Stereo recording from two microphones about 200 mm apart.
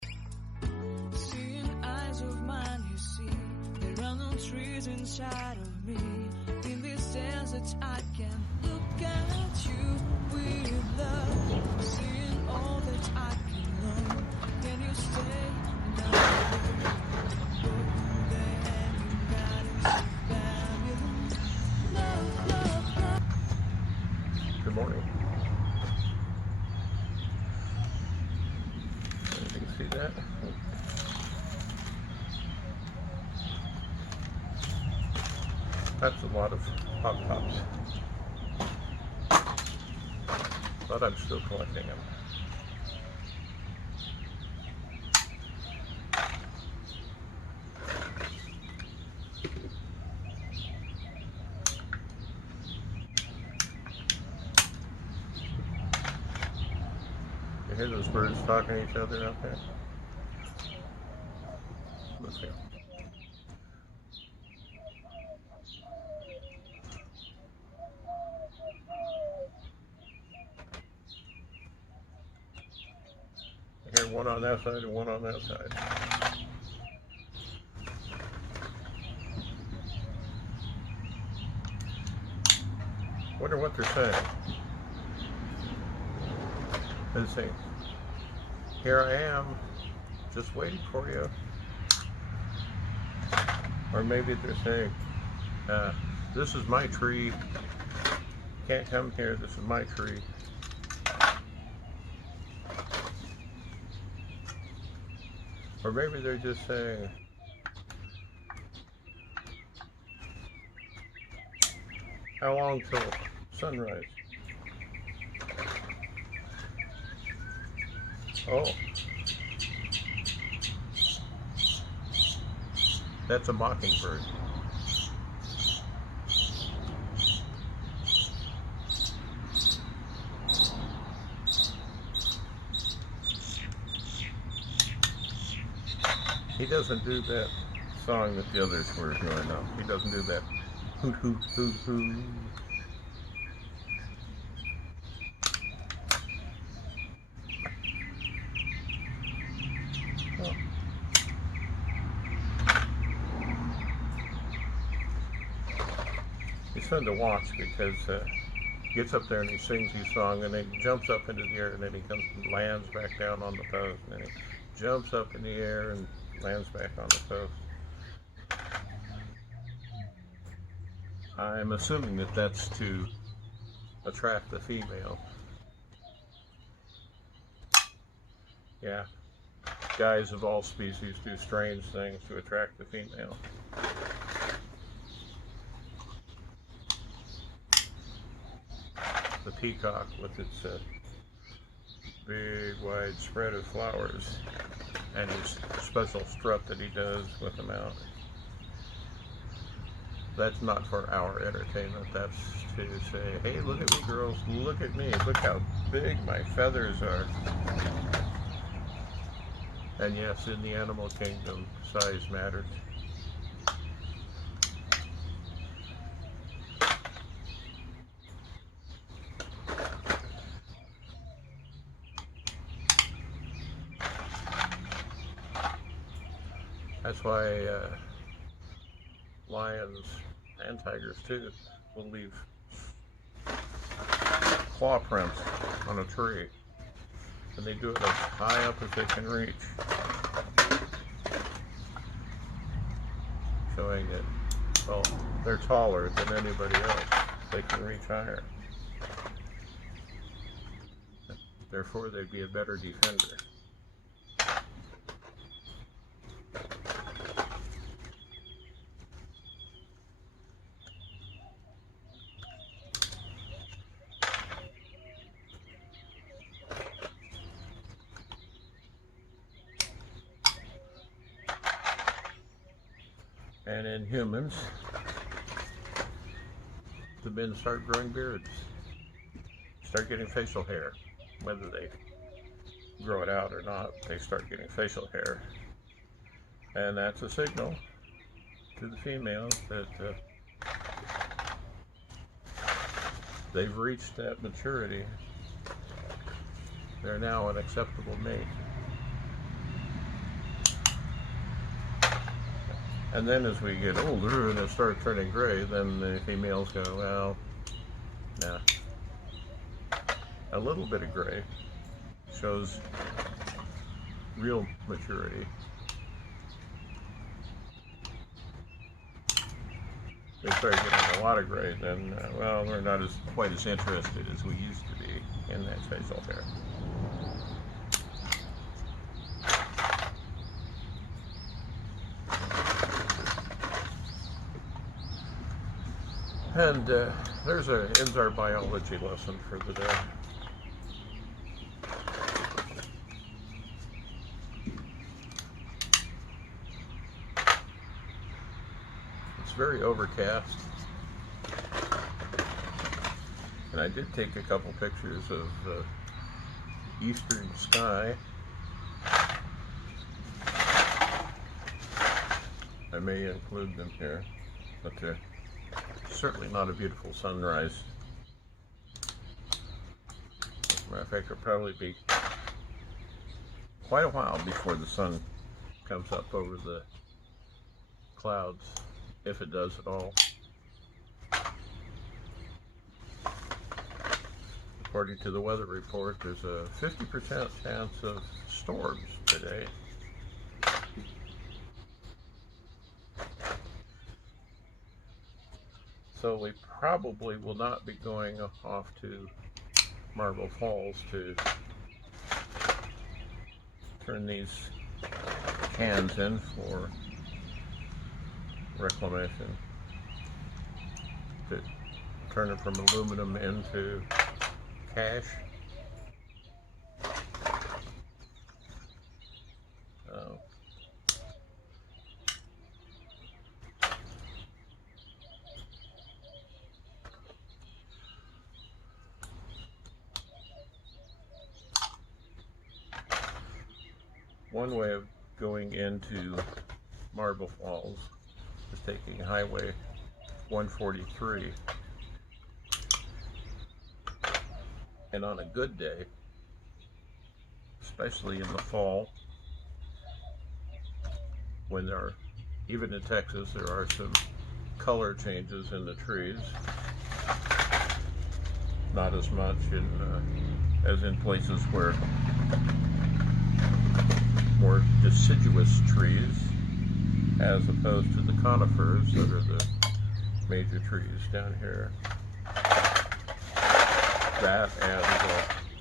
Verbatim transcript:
Seeing eyes of mine, you see, there are no trees inside of me. In this desert I can look at you with love. Seeing all that I can learn. Can you stay now? Then you got it, love, love, love. Good morning. You can see that. That's a lot of pop tops, but I'm still collecting them. You hear those birds talking to each other out there? Let's see. I hear one on that side and one on that side. Wonder what they're saying. Let's see. Here I am, just waiting for you. Or maybe they're saying, uh, this is my tree. Can't come here, this is my tree. Or maybe they're just saying, how long till sunrise? Oh, that's a mockingbird. He doesn't do that song that the others were doing now. He doesn't do that hoot hoot hoot hoot. Oh. He's fun to watch because uh, he gets up there and he sings his song and then he jumps up into the air and then he comes and lands back down on the post and then he jumps up in the air and lands back on the post. I'm assuming that that's to attract the female. Yeah, guys of all species do strange things to attract the female. The peacock with its uh, big wide spread of flowers and his special strut that he does with them out. That's not for our entertainment, that's to say, hey, look at me girls, look at me, look how big my feathers are. And yes, in the animal kingdom, size matters. That's why uh, lions and tigers too will leave claw prints on a tree, and they do it as high up as they can reach, showing that, well, they're taller than anybody else. They can reach higher. Therefore, they'd be a better defender. And in humans, the men start growing beards, start getting facial hair. Whether they grow it out or not, they start getting facial hair. And that's a signal to the females that uh, they've reached that maturity. They're now an acceptable mate. And then as we get older and it starts turning gray, then the females go, well, nah. A little bit of gray shows real maturity. If they start getting a lot of gray, then, uh, well, we're not as quite as interested as we used to be in that facial hair. And uh, there's a ends our biology lesson for the day. It's very overcast, and I did take a couple pictures of uh, eastern sky. I may include them here, but uh, certainly not a beautiful sunrise. As a matter of fact, it'll probably be quite a while before the sun comes up over the clouds, if it does at all. According to the weather report, there's a fifty percent chance of storms today. So we probably will not be going off to Marble Falls to turn these cans in for reclamation, to turn it from aluminum into cash. Uh, One way of going into Marble Falls is taking Highway one forty-three, and on a good day, especially in the fall, when there are, even in Texas, there are some color changes in the trees, not as much in uh, as in places where more deciduous trees, as opposed to the conifers that are the major trees down here. That and uh,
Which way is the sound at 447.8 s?
15° right (ahead or behind).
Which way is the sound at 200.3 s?
15° right (ahead or behind).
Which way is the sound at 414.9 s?
15° right (ahead or behind).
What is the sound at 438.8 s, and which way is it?
Speech, 15° right (ahead or behind).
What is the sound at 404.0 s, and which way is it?
Speech, 15° right (ahead or behind).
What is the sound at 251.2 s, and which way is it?
Speech, 15° right (ahead or behind).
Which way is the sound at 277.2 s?
15° right (ahead or behind).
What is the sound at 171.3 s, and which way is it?
Speech, 15° right (ahead or behind).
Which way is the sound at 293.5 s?
15° right (ahead or behind).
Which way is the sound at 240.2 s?
15° right (ahead or behind).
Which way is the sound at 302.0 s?
Centre (ahead or behind).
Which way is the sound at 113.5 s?
15° right (ahead or behind).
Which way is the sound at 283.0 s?
15° right (ahead or behind).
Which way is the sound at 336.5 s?
15° right (ahead or behind).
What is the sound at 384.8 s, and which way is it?
Speech, 15° right (ahead or behind).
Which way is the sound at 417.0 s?
20° right (ahead or behind).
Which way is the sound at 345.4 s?
15° right (ahead or behind).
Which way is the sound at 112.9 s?
Centre (ahead or behind).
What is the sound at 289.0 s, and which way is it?
Speech, 15° right (ahead or behind).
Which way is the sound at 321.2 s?
15° right (ahead or behind).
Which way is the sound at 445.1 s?
15° right (ahead or behind).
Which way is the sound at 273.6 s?
15° right (ahead or behind).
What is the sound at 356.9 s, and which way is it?
Speech, 15° right (ahead or behind).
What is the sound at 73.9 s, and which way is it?
Speech, 15° right (ahead or behind).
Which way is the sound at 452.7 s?
15° right (ahead or behind).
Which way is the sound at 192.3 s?
15° right (ahead or behind).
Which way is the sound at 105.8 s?
15° right (ahead or behind).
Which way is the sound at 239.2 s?
15° right (ahead or behind).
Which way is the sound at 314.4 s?
15° right (ahead or behind).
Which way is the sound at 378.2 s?
15° right (ahead or behind).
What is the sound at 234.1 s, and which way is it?
Crushing, 10° right (ahead or behind).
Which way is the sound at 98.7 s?
15° right (ahead or behind).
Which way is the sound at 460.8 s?
15° right (ahead or behind).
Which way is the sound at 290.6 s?
Centre (ahead or behind).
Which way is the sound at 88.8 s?
15° right (ahead or behind).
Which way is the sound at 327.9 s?
15° right (ahead or behind).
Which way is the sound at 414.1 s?
Centre (ahead or behind).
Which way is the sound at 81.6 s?
15° right (ahead or behind).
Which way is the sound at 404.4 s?
15° right (ahead or behind).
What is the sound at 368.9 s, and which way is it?
Computer keyboard, 15° right (ahead or behind).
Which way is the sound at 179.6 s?
Centre (ahead or behind).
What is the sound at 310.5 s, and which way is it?
Speech, 15° right (ahead or behind).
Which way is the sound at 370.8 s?
15° right (ahead or behind).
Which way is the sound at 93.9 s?
15° right (ahead or behind).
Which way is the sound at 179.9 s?
15° right (ahead or behind).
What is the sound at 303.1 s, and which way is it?
Speech, 15° right (ahead or behind).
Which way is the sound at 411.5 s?
15° right (ahead or behind).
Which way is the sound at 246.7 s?
Centre (ahead or behind).